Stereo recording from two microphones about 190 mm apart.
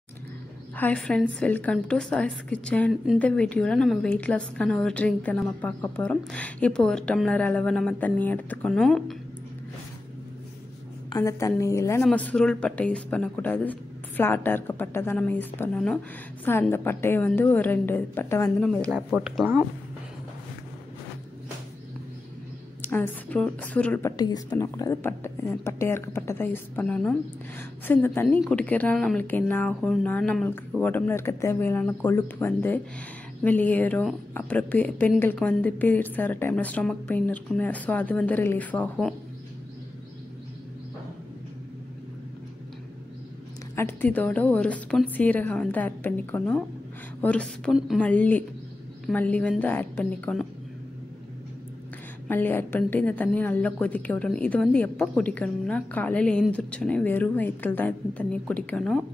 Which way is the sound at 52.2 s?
10° left (ahead or behind).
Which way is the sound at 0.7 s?
5° left (ahead or behind).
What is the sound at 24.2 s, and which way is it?
A woman's voice, 20° left (ahead or behind).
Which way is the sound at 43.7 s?
10° left (ahead or behind).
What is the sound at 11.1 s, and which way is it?
A woman's voice, 15° left (ahead or behind).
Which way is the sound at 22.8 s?
10° left (ahead or behind).